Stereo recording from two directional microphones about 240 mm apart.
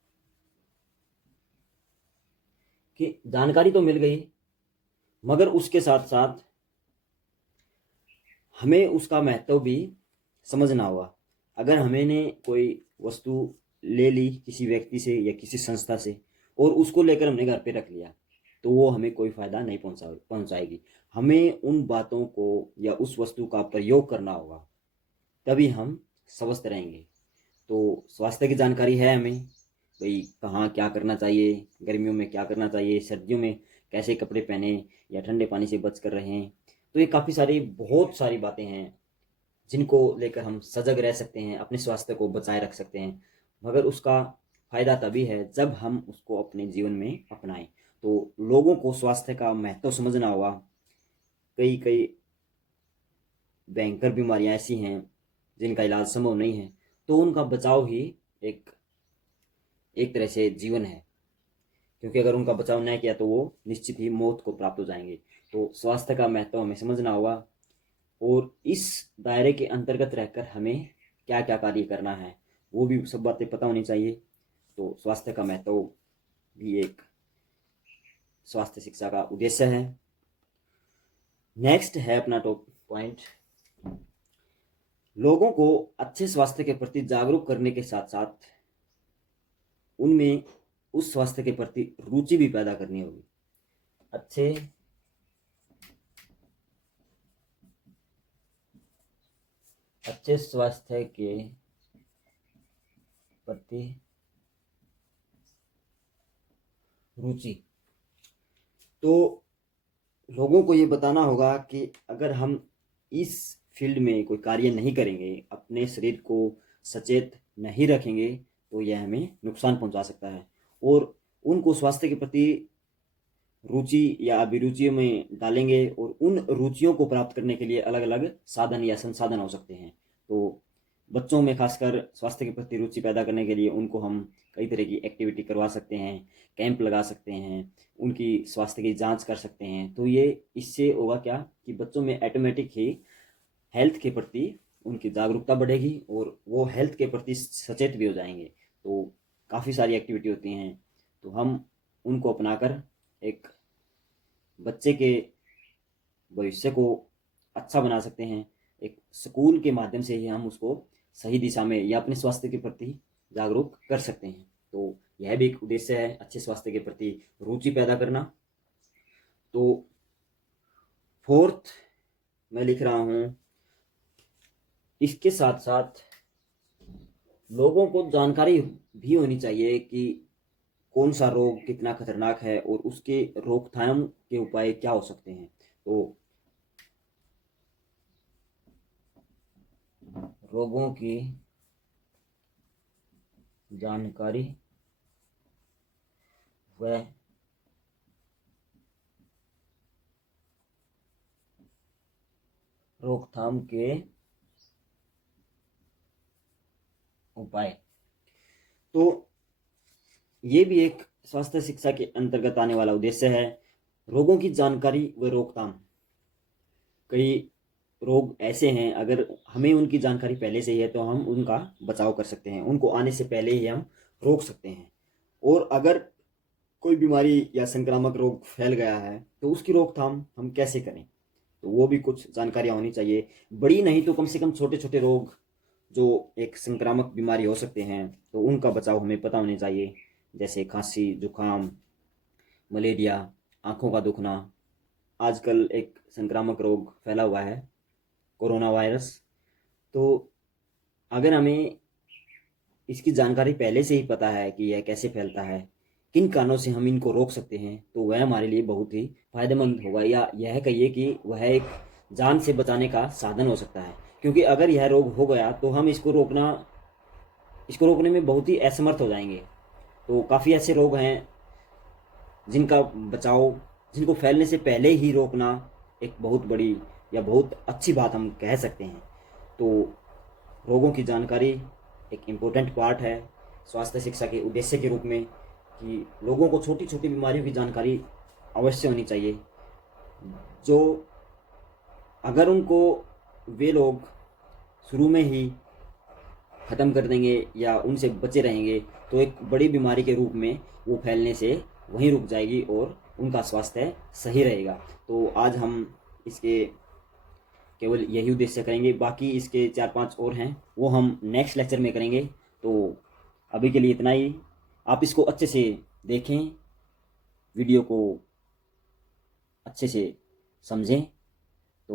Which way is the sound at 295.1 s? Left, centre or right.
Right.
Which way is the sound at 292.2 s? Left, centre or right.
Right.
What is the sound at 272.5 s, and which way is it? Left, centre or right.
Speech, right.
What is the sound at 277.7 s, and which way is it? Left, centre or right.
Speech, right.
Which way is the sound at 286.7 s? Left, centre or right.
Right.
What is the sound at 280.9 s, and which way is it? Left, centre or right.
Speech, right.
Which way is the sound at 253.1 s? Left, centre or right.
Right.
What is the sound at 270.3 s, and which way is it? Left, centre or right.
Speech, right.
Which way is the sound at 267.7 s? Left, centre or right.
Right.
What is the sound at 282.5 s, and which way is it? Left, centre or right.
Speech, right.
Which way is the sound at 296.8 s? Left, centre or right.
Right.